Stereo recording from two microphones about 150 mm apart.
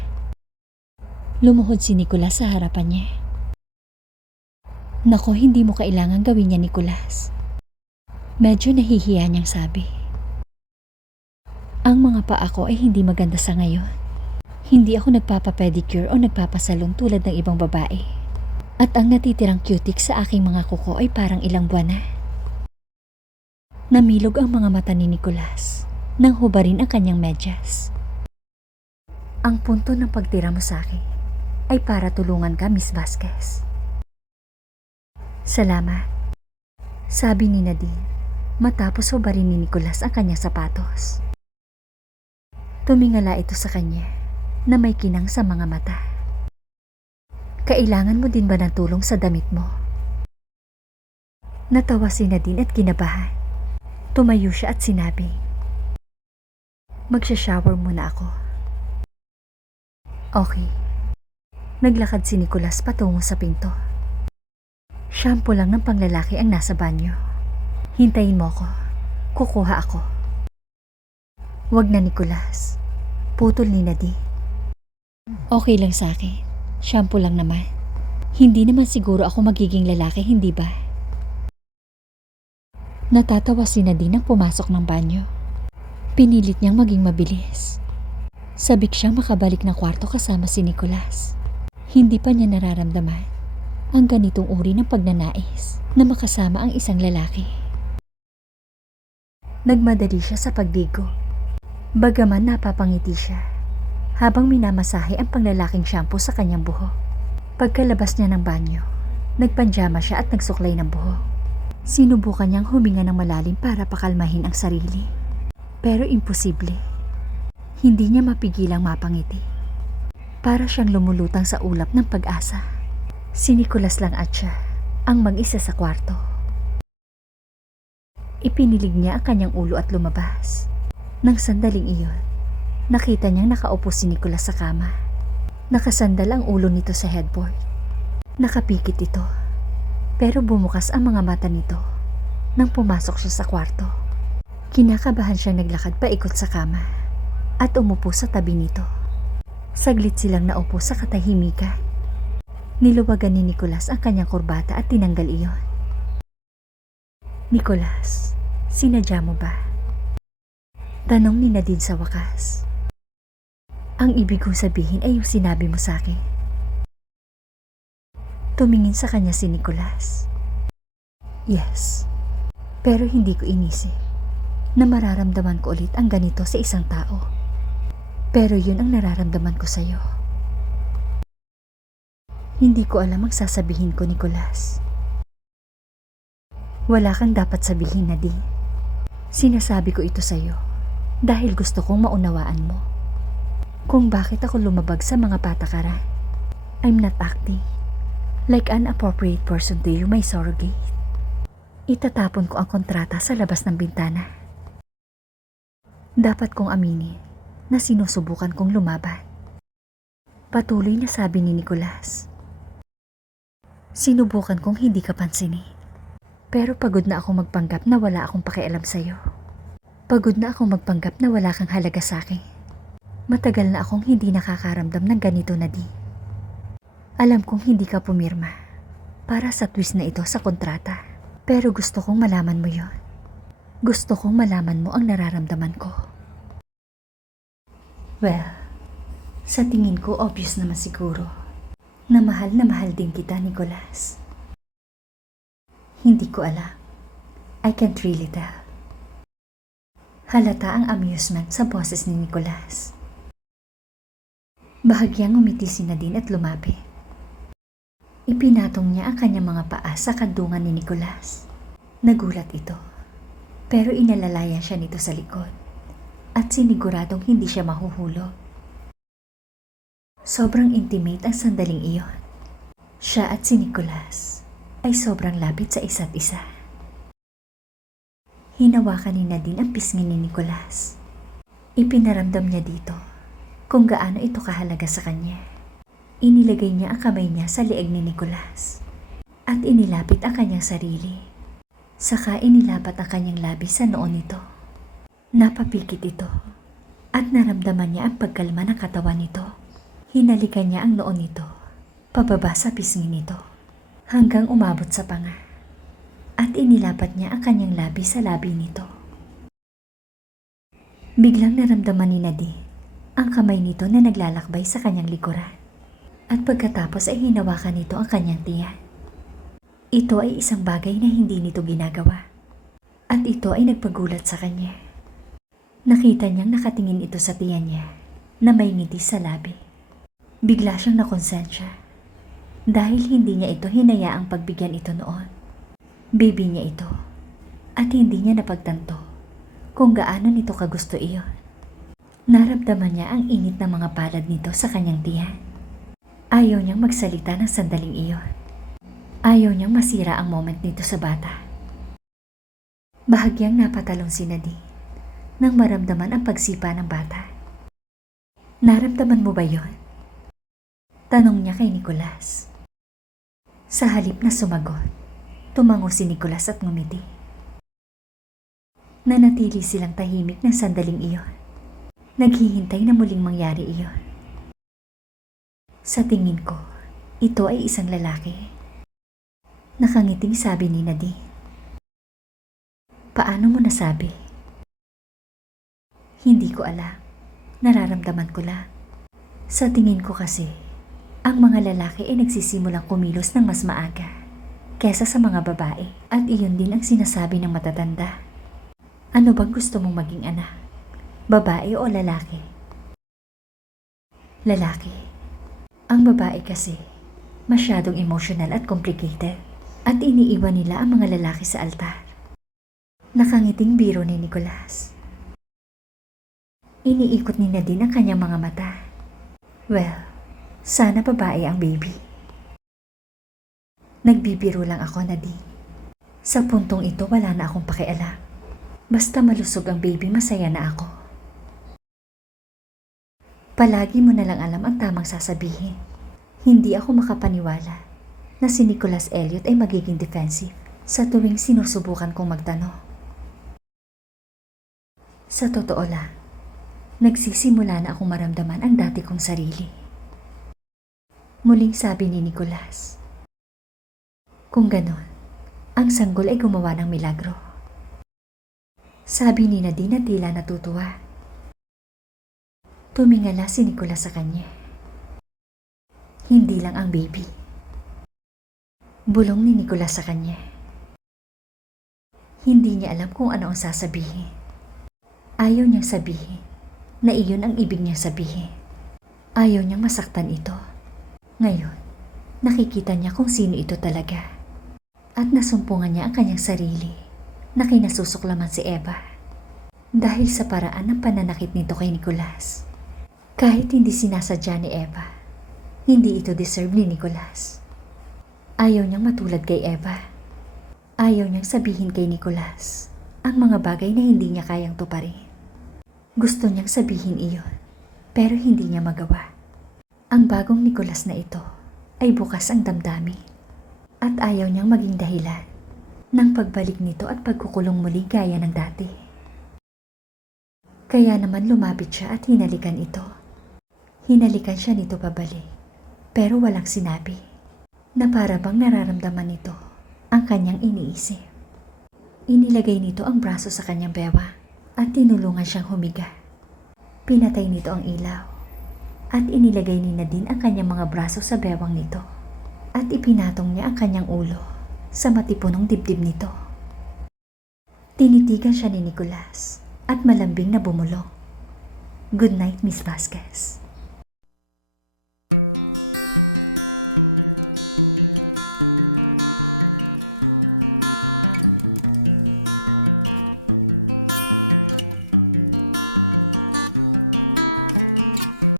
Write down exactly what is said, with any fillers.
Lumuhod si Nicolas sa harapan niya. Nako, hindi mo kailangan gawin niya, Nicolas. Medyo nahihiya niyang sabi. Ang mga paa ko ay hindi maganda sa ngayon. Hindi ako nagpapapedicure o nagpapasalon tulad ng ibang babae. At ang natitirang cuticles sa aking mga kuko ay parang ilang buwan na. Namilog ang mga mata ni Nicolas nang hubarin ang kanyang medyas. Ang punto ng pagtira mo sa akin ay para tulungan ka, Miss Vasquez. Salamat, sabi ni Nadine matapos hubarin ni Nicolas ang kanyang sapatos. Tumingala ito sa kanya na may kinang sa mga mata. Kailangan mo din ba ng tulong sa damit mo? Natawa si Nadine at kinabahan. Tumayo siya at sinabi, magsha-shower muna ako. Okay. Naglakad si Nicolas patungo sa pinto. Shampoo lang ng panglalaki ang nasa banyo. Hintayin mo ko. Kukuha ako. Wag na, Nicolas. Putol ni Nadine. Okay lang sa akin. Shampoo lang naman. Hindi naman siguro ako magiging lalaki, hindi ba? Natatawa si Nadine nang pumasok ng banyo. Pinilit niyang maging mabilis. Sabik siyang makabalik ng kwarto kasama si Nicolas. Hindi pa niya nararamdaman ang ganitong uri ng pagnanais na makasama ang isang lalaki. Nagmadali siya sa pagdigo. Bagaman napapangiti siya habang minamasahe ang panglalaking shampoo sa kanyang buhok. Pagkalabas niya ng banyo, nagpanjama siya at nagsuklay ng buhok. Sinubukan niyang huminga ng malalim para pakalmahin ang sarili. Pero imposible. Hindi niya mapigilang mapangiti. Para siyang lumulutang sa ulap ng pag-asa. Si Nicolas lang at siya ang mag-isa sa kwarto. Ipinilig niya ang kanyang ulo at lumabas. Nang sandaling iyon, nakita niyang nakaupo si Nicolas sa kama. Nakasandal ang ulo nito sa headboard. Nakapikit ito, pero bumukas ang mga mata nito nang pumasok siya sa kwarto. Kinakabahan siyang naglakad paikot sa kama at umupo sa tabi nito. Saglit silang naupo sa katahimikan. Niluwagan ni Nicolas ang kanyang kurbata at tinanggal iyon. Nicolas, sinadya mo ba? Tanong ni Nadine sa wakas. Ang ibig kong sabihin ay yung sinabi mo sa akin. Tumingin sa kanya si Nicolas. Yes, pero hindi ko inisip na mararamdaman ko ulit ang ganito sa isang tao. Pero yun ang nararamdaman ko sa'yo. Hindi ko alam ang sasabihin ko, Nicolas. Wala kang dapat sabihin, Nadine. Sinasabi ko ito sa'yo dahil gusto kong maunawaan mo kung bakit ako lumabag sa mga patakaran. I'm not acting like an appropriate person to you, my surrogate. Itatapon ko ang kontrata sa labas ng bintana. Dapat kong aminin na sinusubukan kong lumaban. Patuloy na sabi ni Nicolas. Sinubukan kong hindi ka pansinin. Pero pagod na akong magpanggap na wala akong pakialam sa'yo. Pagod na akong magpanggap na wala kang halaga sa'kin. Matagal na akong hindi nakakaramdam ng ganito, Nadine. Alam kong hindi ka pumirma para sa twist na ito sa kontrata. Pero gusto kong malaman mo yon. Gusto kong malaman mo ang nararamdaman ko. Well, sa tingin ko obvious naman siguro na mahal na mahal din kita, Nicolas. Hindi ko alam. I can't really tell. Halata ang amusement sa boses ni Nicolas. Bahagyang umiti si Nadine at lumapit. Ipinatong niya ang kanyang mga paa sa kandungan ni Nicolas. Nagulat ito, pero inalalayan siya nito sa likod at siniguradong hindi siya mahuhulog. Sobrang intimate ang sandaling iyon. Siya at si Nicolas ay sobrang lapit sa isa't isa. Hinawakan ni Nadine ang pisngi ni Nicolas. Ipinaramdam niya dito kung gaano ito kahalaga sa kanya. Inilagay niya ang kamay niya sa leeg ni Nicolas at inilapit ang kanyang sarili. Saka inilapat ang kanyang labi sa noo nito. Napapikit ito at naramdaman niya ang pagkalma ng katawan nito. Hinalikan niya ang noon nito, pababa sa pisngi nito, hanggang umabot sa panga. At inilapat niya ang kanyang labi sa labi nito. Biglang naramdaman ni Nadine ang kamay nito na naglalakbay sa kanyang likuran. At pagkatapos ay hinawakan nito ang kanyang tiyan. Ito ay isang bagay na hindi nito ginagawa. At ito ay nagpagulat sa kanya. Nakita niyang nakatingin ito sa tiyan niya na may ngiti sa labi. Bigla siyang nakonsensya dahil hindi niya ito hinayaang pagbigyan ito noon. Baby niya ito at hindi niya napagtanto kung gaano nito kagusto iyon. Naramdaman niya ang init ng mga palad nito sa kanyang tiyan. Ayaw niyang magsalita ng sandaling iyon. Ayaw niyang masira ang moment nito sa bata. Bahagyang napatalon si Nadine nang maramdaman ang pagsipa ng bata. Naramdaman mo ba yon? Tanong niya kay Nicolas. Sa halip na sumagot, tumango si Nicolas at ngumiti. Nanatili silang tahimik ng sandaling iyon. Naghihintay na muling mangyari iyon. Sa tingin ko, ito ay isang lalaki. Nakangiting sabi ni Nadine. Paano mo nasabi? Hindi ko alam. Nararamdaman ko lang. Sa tingin ko kasi, ang mga lalaki ay nagsisimulang kumilos ng mas maaga kesa sa mga babae. At iyon din ang sinasabi ng matatanda. Ano bang gusto mong maging anak? Babae o lalaki? Lalaki. Ang babae kasi, masyadong emotional at complicated at iniiwan nila ang mga lalaki sa altar. Nakangiting biro ni Nicolas. Iniikot ni Nadine ang kanyang mga mata. Well, sana babae ang baby. Nagbibiro lang ako, Nadine. Sa puntong ito wala na akong pakialam. Basta malusog ang baby, masaya na ako. Palagi mo na lang alam ang tamang sasabihin. Hindi ako makapaniwala na si Nicolas Elliot ay magiging defensive sa tuwing sinusubukan kong magtanong. Sa totoo lang, nagsisimula na akong maramdaman ang dati kong sarili. Muling sabi ni Nicolas. Kung ganon, ang sanggol ay gumawa ng milagro. Sabi ni Nadine na tila natutuwa. Tumingala si Nicolas sa kanya. Hindi lang ang baby. Bulong ni Nicolas sa kanya. Hindi niya alam kung ano ang sasabihin. Ayaw niyang sabihin na iyon ang ibig niyang sabihin. Ayaw niyang masaktan ito. Ngayon, nakikita niya kung sino ito talaga. At nasumpungan niya ang kanyang sarili na kinasusuklaman si Eva. Dahil sa paraan ng pananakit nito kay Nicolas. Kahit hindi sinasadya ni Eva, hindi ito deserve ni Nicolas. Ayaw niyang matulad kay Eva. Ayaw niyang sabihin kay Nicolas ang mga bagay na hindi niya kayang tuparin. Gusto niyang sabihin iyon, pero hindi niya magawa. Ang bagong Nicolas na ito ay bukas ang damdamin at ayaw niyang maging dahilan ng pagbalik nito at pagkukulong muli gaya ng dati. Kaya naman lumapit siya at hinalikan ito. Hinalikan siya nito pabalik, pero walang sinabi na para bang nararamdaman nito ang kanyang iniisip. Inilagay nito ang braso sa kanyang bewa at tinulungan siyang humiga. Pinatay nito ang ilaw at inilagay ni Nadine ang kanyang mga braso sa bewang nito at ipinatong niya ang kanyang ulo sa matipunong dibdib nito. Tinitigan siya ni Nicolas at malambing na bumulong. Good night, Miss Vasquez.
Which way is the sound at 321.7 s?
25° right (ahead or behind).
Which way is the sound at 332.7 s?
20° right (ahead or behind).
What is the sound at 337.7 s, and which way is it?
A woman's voice, 15° right (ahead or behind).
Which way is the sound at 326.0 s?
30° right (ahead or behind).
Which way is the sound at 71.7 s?
20° right (ahead or behind).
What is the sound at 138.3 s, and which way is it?
A woman's voice, 15° right (ahead or behind).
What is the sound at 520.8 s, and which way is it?
A woman's voice, 15° right (ahead or behind).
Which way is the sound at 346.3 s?
15° right (ahead or behind).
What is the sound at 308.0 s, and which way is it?
A woman's voice, 20° right (ahead or behind).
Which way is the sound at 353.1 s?
15° right (ahead or behind).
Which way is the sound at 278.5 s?
15° right (ahead or behind).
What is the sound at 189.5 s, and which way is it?
A woman's voice, 15° right (ahead or behind).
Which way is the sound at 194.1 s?
20° right (ahead or behind).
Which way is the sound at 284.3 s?
25° right (ahead or behind).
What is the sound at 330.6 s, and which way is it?
A woman's voice, 20° right (ahead or behind).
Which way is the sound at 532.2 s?
20° right (ahead or behind).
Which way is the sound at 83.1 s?
35° right (ahead or behind).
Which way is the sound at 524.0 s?
25° right (ahead or behind).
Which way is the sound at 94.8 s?
30° right (ahead or behind).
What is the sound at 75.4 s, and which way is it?
A woman's voice, 40° right (ahead or behind).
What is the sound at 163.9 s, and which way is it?
A woman's voice, 15° right (ahead or behind).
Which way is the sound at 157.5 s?
10° right (ahead or behind).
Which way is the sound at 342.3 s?
15° right (ahead or behind).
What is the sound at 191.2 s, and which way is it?
A woman's voice, 10° right (ahead or behind).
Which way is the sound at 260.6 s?
20° right (ahead or behind).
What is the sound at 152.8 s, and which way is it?
A woman's voice, 15° right (ahead or behind).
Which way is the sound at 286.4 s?
20° right (ahead or behind).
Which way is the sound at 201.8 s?
10° right (ahead or behind).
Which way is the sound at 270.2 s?
20° right (ahead or behind).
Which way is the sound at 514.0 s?
15° right (ahead or behind).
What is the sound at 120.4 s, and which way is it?
A woman's voice, 15° right (ahead or behind).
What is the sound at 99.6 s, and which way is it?
A woman's voice, 15° right (ahead or behind).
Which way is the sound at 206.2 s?
15° right (ahead or behind).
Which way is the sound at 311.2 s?
20° right (ahead or behind).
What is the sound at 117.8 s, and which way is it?
A woman's voice, 20° right (ahead or behind).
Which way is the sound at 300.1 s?
15° right (ahead or behind).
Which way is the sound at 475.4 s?
20° right (ahead or behind).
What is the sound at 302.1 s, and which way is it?
A woman's voice, 25° right (ahead or behind).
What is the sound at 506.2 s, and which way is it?
A woman's voice, 20° right (ahead or behind).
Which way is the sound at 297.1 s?
15° right (ahead or behind).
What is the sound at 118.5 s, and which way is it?
A woman's voice, 15° right (ahead or behind).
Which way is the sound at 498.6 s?
20° right (ahead or behind).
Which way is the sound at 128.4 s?
10° right (ahead or behind).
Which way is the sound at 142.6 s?
15° right (ahead or behind).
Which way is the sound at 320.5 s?
20° right (ahead or behind).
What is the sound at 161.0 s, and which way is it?
A woman's voice, 10° right (ahead or behind).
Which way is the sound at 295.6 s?
25° right (ahead or behind).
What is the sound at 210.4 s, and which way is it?
A woman's voice, 15° right (ahead or behind).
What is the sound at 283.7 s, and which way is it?
A woman's voice, 15° right (ahead or behind).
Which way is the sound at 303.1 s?
30° right (ahead or behind).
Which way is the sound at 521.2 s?
20° right (ahead or behind).